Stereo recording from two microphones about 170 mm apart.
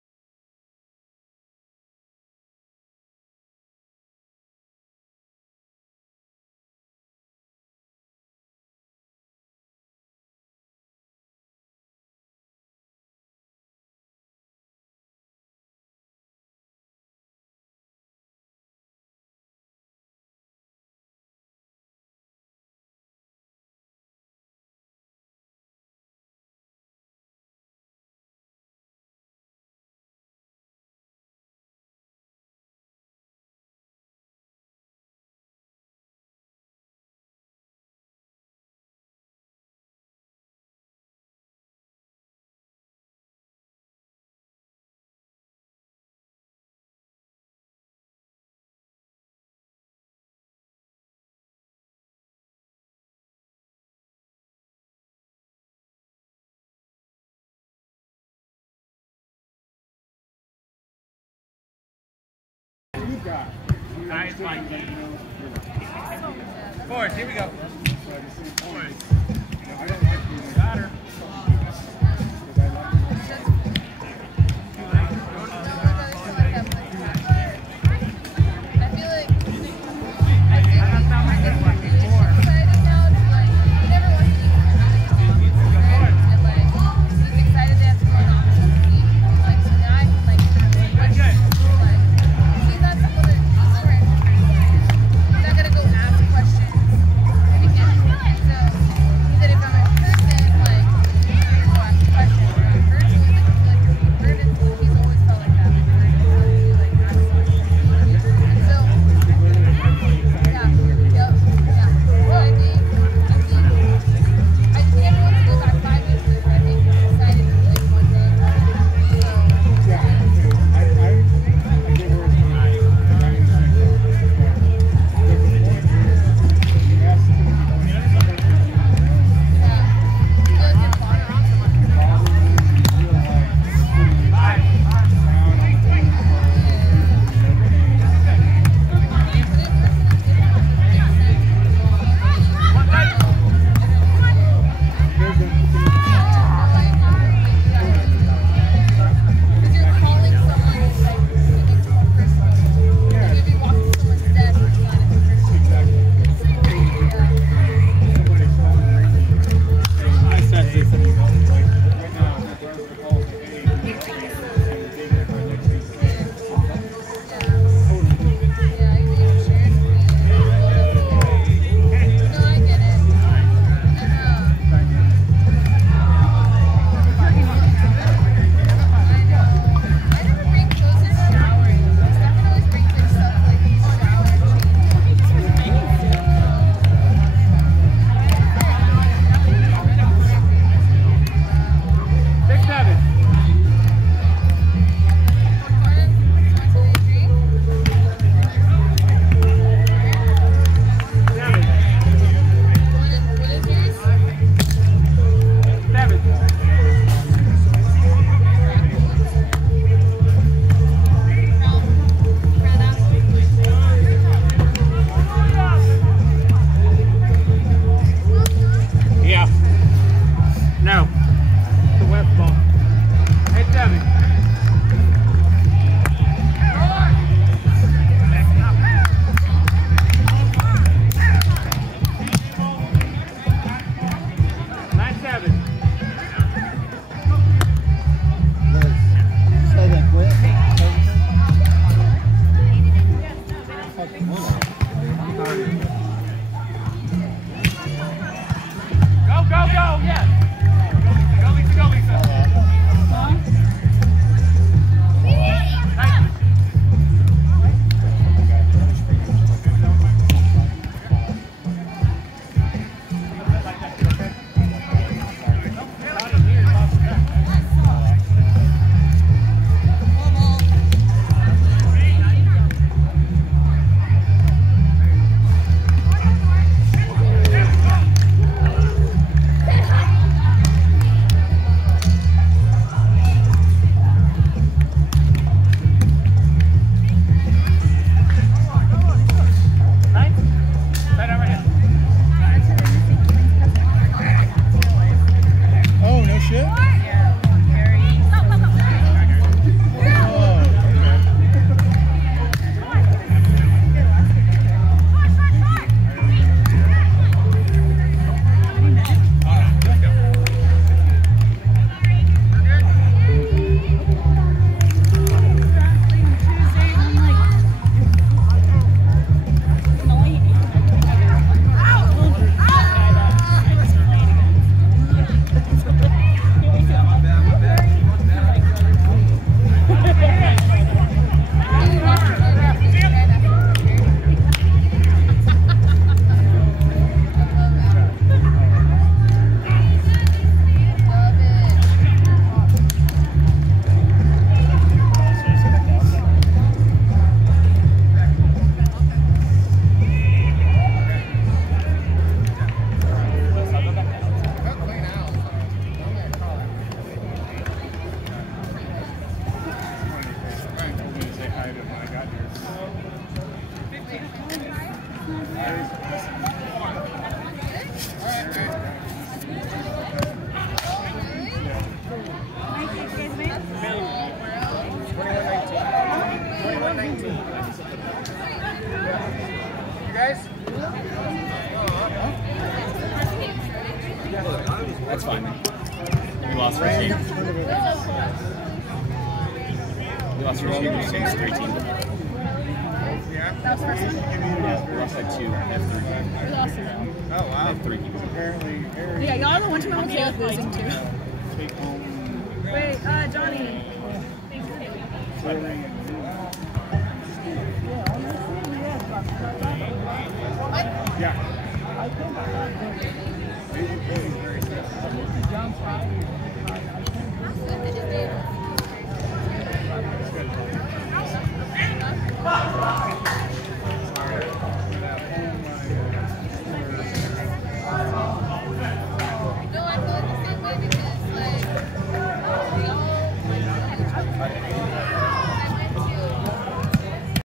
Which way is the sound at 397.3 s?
50° left (ahead or behind).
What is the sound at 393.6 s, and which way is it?
Vehicle, 55° left (ahead or behind).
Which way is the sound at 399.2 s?
55° left (ahead or behind).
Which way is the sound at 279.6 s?
55° left (ahead or behind).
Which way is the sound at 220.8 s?
15° right (ahead or behind).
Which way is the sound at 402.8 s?
60° left (ahead or behind).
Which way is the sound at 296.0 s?
50° left (ahead or behind).